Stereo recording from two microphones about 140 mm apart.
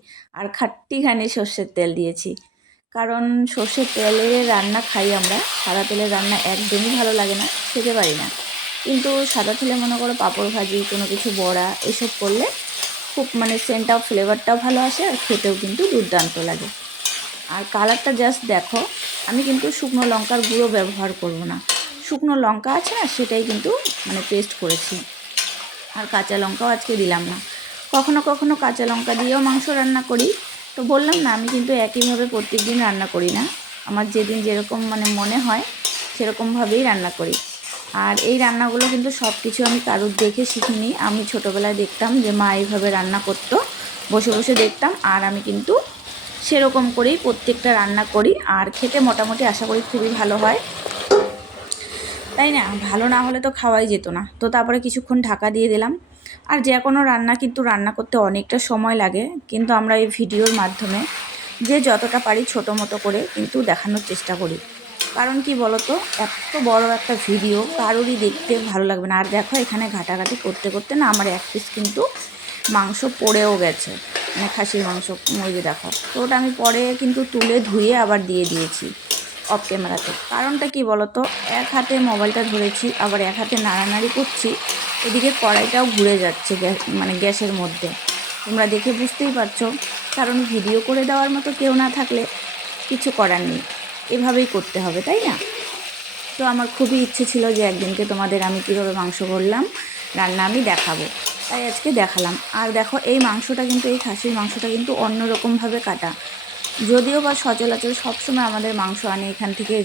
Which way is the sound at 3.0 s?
25° right (ahead or behind).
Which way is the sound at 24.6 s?
35° right (ahead or behind).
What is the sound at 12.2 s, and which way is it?
Frying, 20° right (ahead or behind).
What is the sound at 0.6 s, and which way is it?
Frying, 30° right (ahead or behind).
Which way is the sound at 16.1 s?
30° right (ahead or behind).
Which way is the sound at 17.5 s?
30° right (ahead or behind).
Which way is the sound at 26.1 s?
30° right (ahead or behind).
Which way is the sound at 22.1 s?
30° right (ahead or behind).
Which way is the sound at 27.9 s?
30° right (ahead or behind).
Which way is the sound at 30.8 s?
30° right (ahead or behind).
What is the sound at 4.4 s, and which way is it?
Stir, 35° right (ahead or behind).